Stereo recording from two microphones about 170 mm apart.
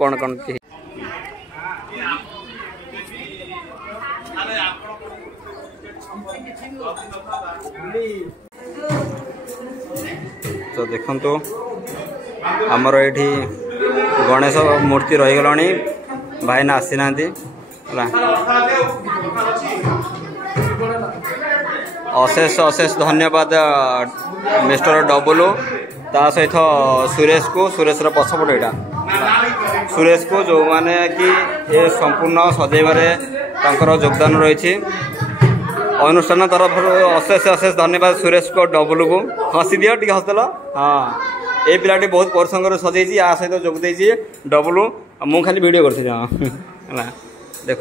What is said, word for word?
कौन कौन तो देखो तो आमर ये गणेश मूर्ति रही गला भाईना आसी ना अशेष अशेष धन्यवाद मिस्टर डबुलू ता सहित सुरेश को सुरेश पछपट यहाँ सुरेश को जो माने कि ये संपूर्ण सजेबारे तांकर योगदान रही अनुष्ठान तरफ अशेष अशेष धन्यवाद सुरेश को डबुलू को हसी दियो टी हसदेल हाँ ये पिलाटी बहुत परिश्रम सजे या सहित जोगदे डबुलू मु खाली वीडियो करती हाँ देख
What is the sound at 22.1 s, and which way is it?
A man's voice, 10° left (ahead or behind).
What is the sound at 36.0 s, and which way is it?
A man's voice, 10° left (ahead or behind).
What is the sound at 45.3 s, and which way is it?
Speech, 30° left (ahead or behind).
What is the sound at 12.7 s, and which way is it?
A man's voice, 10° left (ahead or behind).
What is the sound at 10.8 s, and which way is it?
A man's voice, 10° left (ahead or behind).